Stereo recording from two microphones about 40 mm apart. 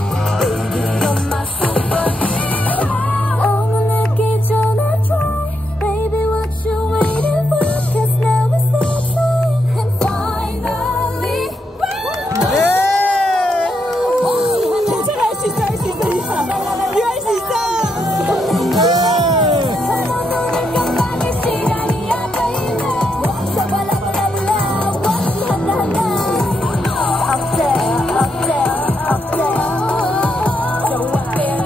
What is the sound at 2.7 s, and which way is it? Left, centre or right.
Music, left.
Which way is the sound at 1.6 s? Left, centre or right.
Left.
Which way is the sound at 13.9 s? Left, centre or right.
Centre.